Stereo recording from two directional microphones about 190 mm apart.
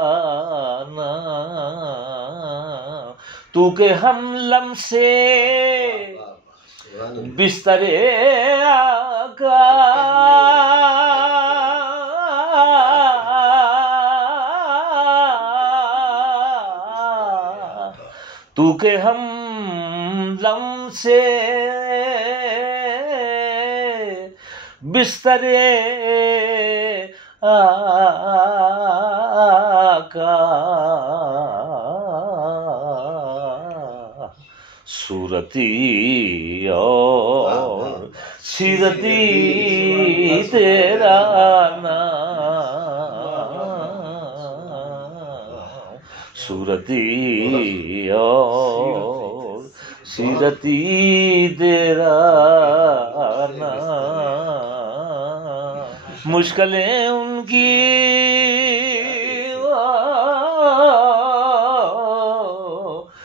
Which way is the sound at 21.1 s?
25° right (ahead or behind).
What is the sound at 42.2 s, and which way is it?
Music, 25° right (ahead or behind).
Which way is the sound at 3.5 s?
25° right (ahead or behind).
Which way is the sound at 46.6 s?
25° right (ahead or behind).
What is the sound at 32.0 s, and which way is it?
Carnatic music, 25° right (ahead or behind).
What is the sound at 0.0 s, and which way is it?
Carnatic music, 20° right (ahead or behind).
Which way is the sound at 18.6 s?
20° right (ahead or behind).